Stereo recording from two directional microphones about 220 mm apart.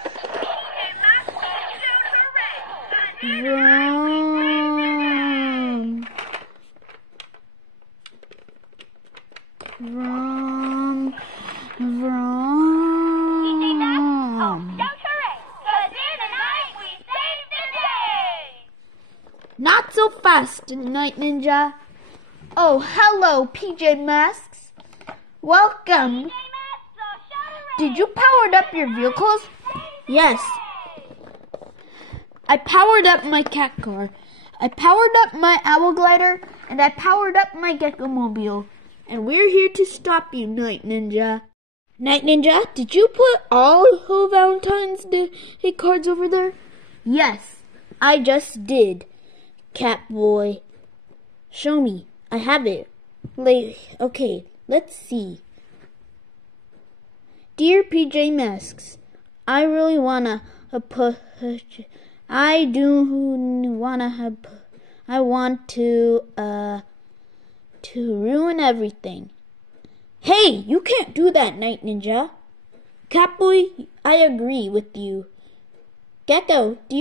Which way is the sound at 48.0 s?
5° right (ahead or behind).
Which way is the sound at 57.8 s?
5° right (ahead or behind).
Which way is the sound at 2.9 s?
35° left (ahead or behind).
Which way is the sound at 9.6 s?
30° right (ahead or behind).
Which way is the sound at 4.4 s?
35° left (ahead or behind).